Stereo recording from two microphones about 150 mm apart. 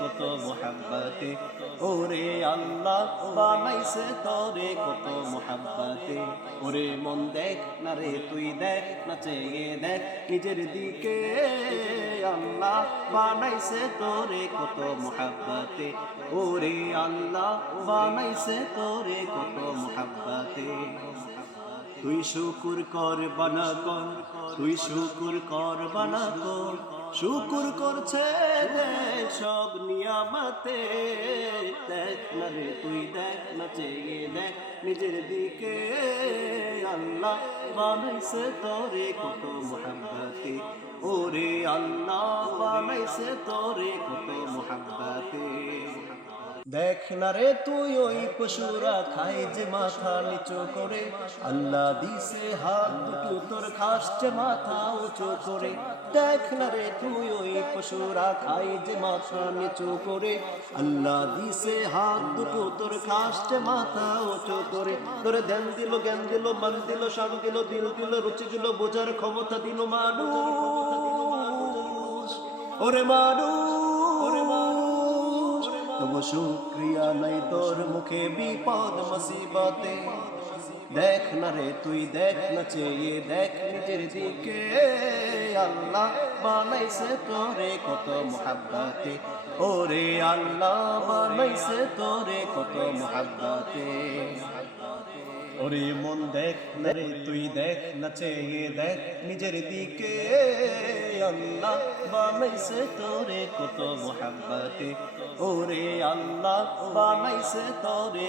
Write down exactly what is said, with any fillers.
কত মোহাব্বতে ওরে আল্লাহ বানাইছে তোরে কত মোহাব্বতে ওরে মন দেখ না রে তুই দেখ না চেয়ে দেখ নিজের দিকে আল্লাহ বানাইছে তোরে কত মোহাব্বতে ওরে আল্লাহ বানাইছে তোরে কত মোহাব্বতে তুই শুকুর কর বানা কর তুই শুকুর কর বানা কর শুকুর করছে দেখ সব নিয়ামতে দেখ না রে তুই দেখ না চেয়ে দেখ নিজের দিকে আল্লাহ বানাইছে তোরে কত মোহাব্বতে ওরে আল্লাহ বানাইছে তোরে কত মোহাব্বতে দেখ না রে তুই ওই পশুরা খায় যে মাথা নিচু করে আল্লাহ দিছে হাত দুটো তোর খাসছে মাথা উঁচু করে দেখ না রে তুই ওই পশুরা খায় যে মাথা নিচু করে আল্লাহ দিছে হাত দুটো তোর খাসছে মাথা উঁচু করে তোরে ধ্যান দিল জ্ঞান দিল মান দিল শান দিল দিল দিল রুচি দিল বোঝার ক্ষমতা দিল মানুষ ওরে মানুষ ওরে মানুষ তবু শুকরিয়া নাই তোর মুখে বিপদ মুসিবতে দেখ না রে তুই দেখ না চেয়ে দেখ নিজের দিকে আল্লাহ বানাইছে তোরে কত মোহাব্বতে ওরে আল্লাহ বানাইছে তোরে কত মোহাব্বতে ওরে মন দেখ না রে তুই দেখ না চেয়ে দেখ নিজের দিকে আল্লাহ বানাইছে তোরে কত মোহাব্বতে ওরে আল্লাহ বানাইছে তোরে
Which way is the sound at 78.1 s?
35° right (ahead or behind).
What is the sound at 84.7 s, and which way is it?
Music, 20° right (ahead or behind).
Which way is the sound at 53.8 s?
20° right (ahead or behind).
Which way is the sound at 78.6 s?
20° right (ahead or behind).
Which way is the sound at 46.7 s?
30° right (ahead or behind).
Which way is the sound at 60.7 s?
30° right (ahead or behind).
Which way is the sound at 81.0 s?
20° right (ahead or behind).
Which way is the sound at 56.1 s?
35° right (ahead or behind).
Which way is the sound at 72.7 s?
20° right (ahead or behind).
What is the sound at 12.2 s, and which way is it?
Music, 15° right (ahead or behind).